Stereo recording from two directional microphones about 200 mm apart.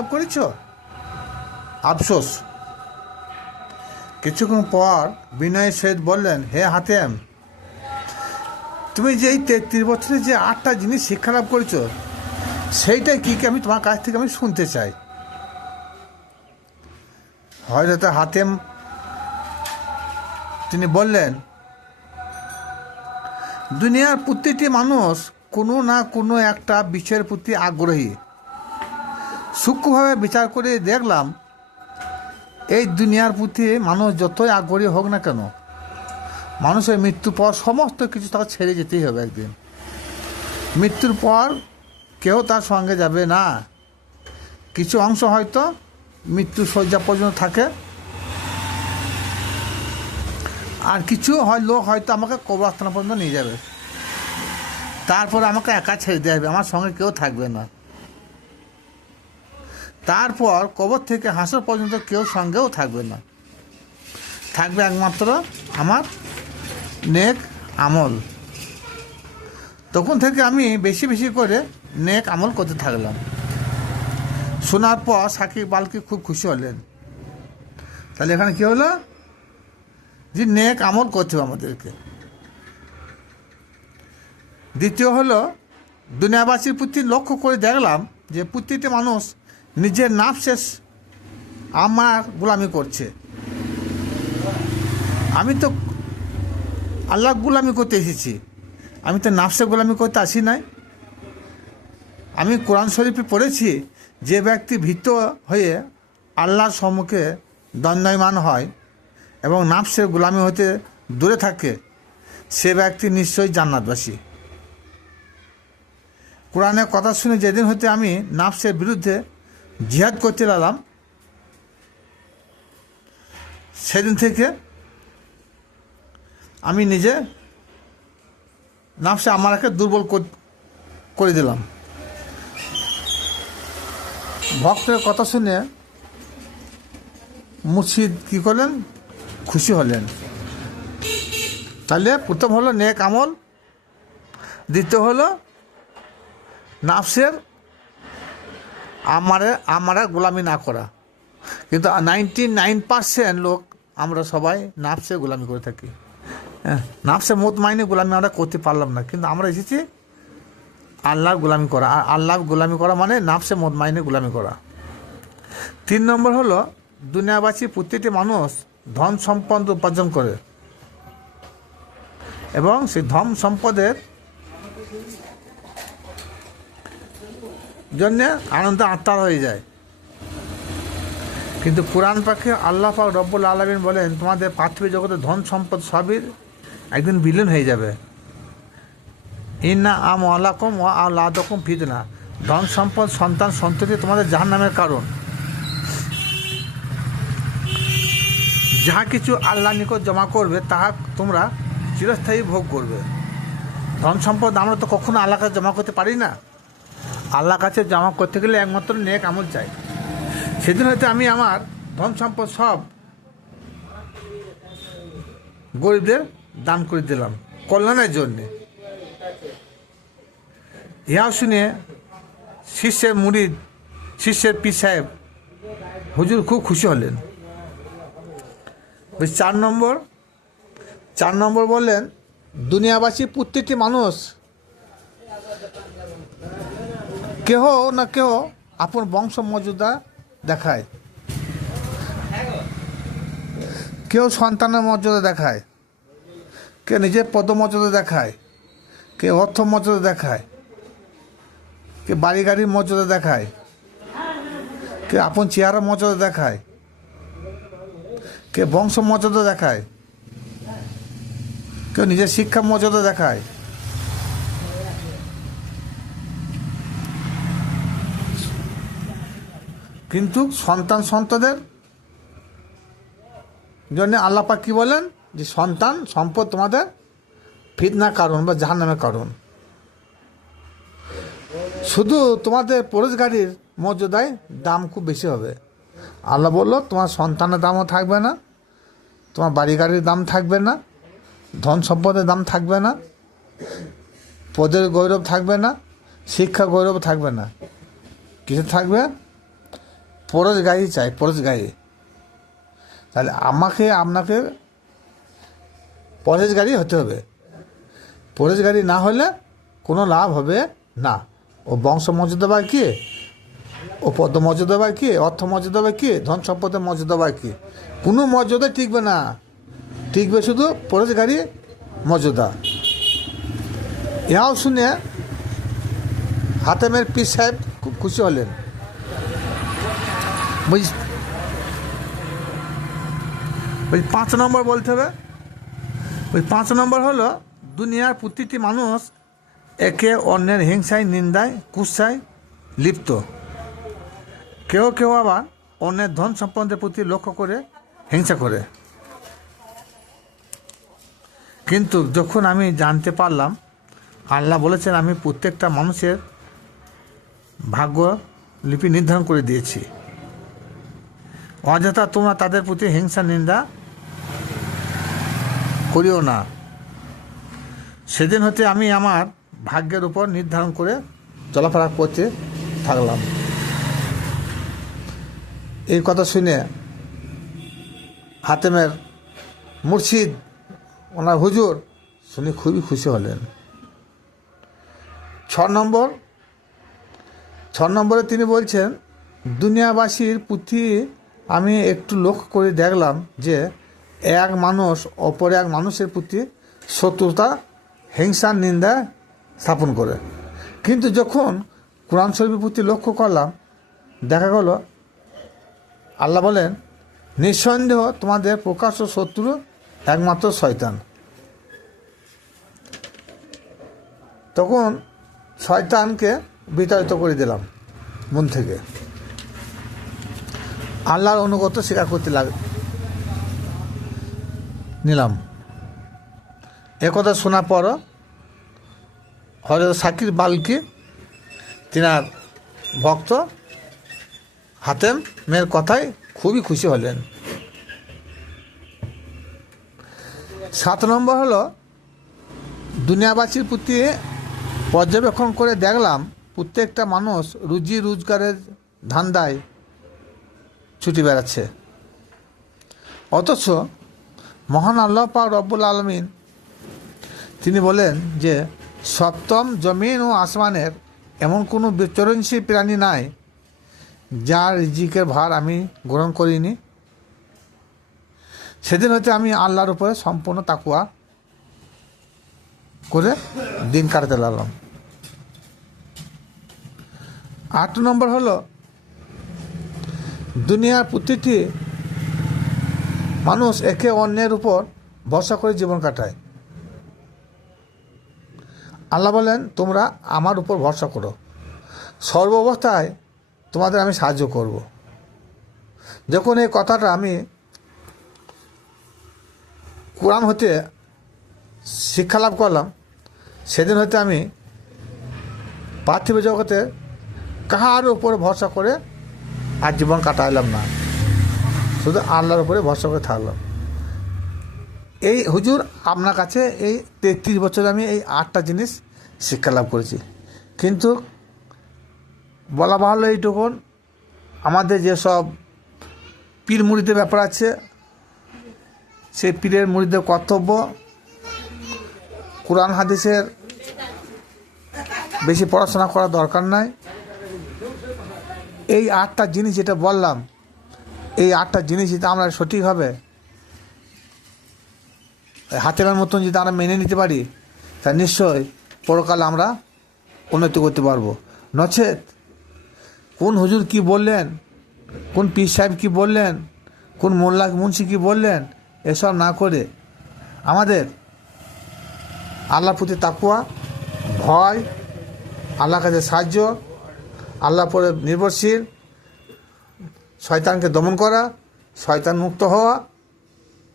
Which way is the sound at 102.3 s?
40° left (ahead or behind).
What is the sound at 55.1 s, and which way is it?
Speech, 40° left (ahead or behind).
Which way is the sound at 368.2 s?
50° left (ahead or behind).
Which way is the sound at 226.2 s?
50° left (ahead or behind).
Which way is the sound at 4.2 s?
40° left (ahead or behind).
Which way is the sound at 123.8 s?
40° left (ahead or behind).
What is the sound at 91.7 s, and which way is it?
Speech, 40° left (ahead or behind).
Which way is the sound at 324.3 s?
25° left (ahead or behind).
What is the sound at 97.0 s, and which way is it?
A man's voice, 40° left (ahead or behind).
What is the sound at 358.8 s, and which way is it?
A man's voice, 50° left (ahead or behind).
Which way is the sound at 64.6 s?
40° left (ahead or behind).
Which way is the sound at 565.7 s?
20° left (ahead or behind).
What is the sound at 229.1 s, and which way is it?
Speech, 45° left (ahead or behind).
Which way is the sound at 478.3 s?
30° left (ahead or behind).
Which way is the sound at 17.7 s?
40° left (ahead or behind).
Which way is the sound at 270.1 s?
30° left (ahead or behind).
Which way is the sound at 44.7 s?
45° left (ahead or behind).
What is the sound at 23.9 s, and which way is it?
Speech, 45° left (ahead or behind).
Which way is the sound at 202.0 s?
55° left (ahead or behind).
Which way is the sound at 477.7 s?
35° left (ahead or behind).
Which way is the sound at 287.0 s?
20° left (ahead or behind).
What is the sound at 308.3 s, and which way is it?
Speech, 30° left (ahead or behind).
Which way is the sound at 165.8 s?
50° left (ahead or behind).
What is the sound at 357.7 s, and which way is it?
Speech, 50° left (ahead or behind).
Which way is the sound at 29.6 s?
45° left (ahead or behind).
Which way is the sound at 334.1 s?
50° left (ahead or behind).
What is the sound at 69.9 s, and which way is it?
Speech, 40° left (ahead or behind).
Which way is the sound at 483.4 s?
20° left (ahead or behind).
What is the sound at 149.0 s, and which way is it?
A man's voice, 45° left (ahead or behind).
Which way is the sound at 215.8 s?
55° left (ahead or behind).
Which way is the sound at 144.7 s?
45° left (ahead or behind).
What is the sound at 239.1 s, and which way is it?
A man's voice, 40° left (ahead or behind).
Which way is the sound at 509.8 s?
10° left (ahead or behind).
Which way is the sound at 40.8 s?
45° left (ahead or behind).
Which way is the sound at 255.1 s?
35° left (ahead or behind).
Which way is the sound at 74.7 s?
45° left (ahead or behind).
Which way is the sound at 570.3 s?
15° left (ahead or behind).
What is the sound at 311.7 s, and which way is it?
Speech, 25° left (ahead or behind).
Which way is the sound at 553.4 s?
15° left (ahead or behind).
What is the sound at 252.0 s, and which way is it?
A man's voice, 40° left (ahead or behind).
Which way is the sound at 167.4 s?
50° left (ahead or behind).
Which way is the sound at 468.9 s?
30° left (ahead or behind).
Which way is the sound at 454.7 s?
30° left (ahead or behind).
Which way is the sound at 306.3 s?
25° left (ahead or behind).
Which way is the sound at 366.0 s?
45° left (ahead or behind).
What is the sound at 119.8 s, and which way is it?
Speech, 40° left (ahead or behind).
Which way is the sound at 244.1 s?
50° left (ahead or behind).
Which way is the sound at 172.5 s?
50° left (ahead or behind).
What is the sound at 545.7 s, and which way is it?
Speech, 25° left (ahead or behind).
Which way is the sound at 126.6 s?
35° left (ahead or behind).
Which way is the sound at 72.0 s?
40° left (ahead or behind).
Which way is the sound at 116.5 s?
40° left (ahead or behind).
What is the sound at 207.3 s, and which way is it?
A man's voice, 50° left (ahead or behind).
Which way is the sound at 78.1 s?
40° left (ahead or behind).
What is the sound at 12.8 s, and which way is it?
Speech, 25° left (ahead or behind).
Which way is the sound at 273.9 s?
25° left (ahead or behind).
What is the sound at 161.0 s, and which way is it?
A man's voice, 45° left (ahead or behind).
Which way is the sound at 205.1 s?
45° left (ahead or behind).